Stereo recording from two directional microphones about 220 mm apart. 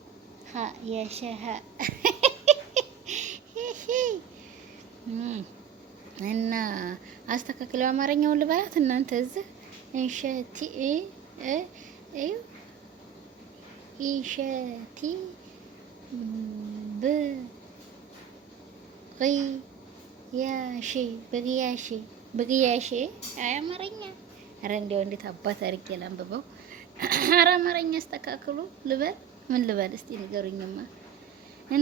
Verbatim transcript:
ह यशः እና አስተካክለው አማርኛውን ልበላት እናንተ እዚህ እንሸቲ እ እ ኢሸቲ ብ ሪ ያሺ በግያሺ በግያሺ አይ አማርኛ ኧረ እንደው እንዴት አባት አድርጌ ላንብበው። ኧረ አማርኛ አስተካክሉ ልበል ምን ልበል እስቲ ንገሩኝማ።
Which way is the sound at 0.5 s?
30° right (ahead or behind).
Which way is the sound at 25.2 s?
50° right (ahead or behind).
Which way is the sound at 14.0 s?
35° right (ahead or behind).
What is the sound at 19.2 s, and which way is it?
A child's voice, 35° right (ahead or behind).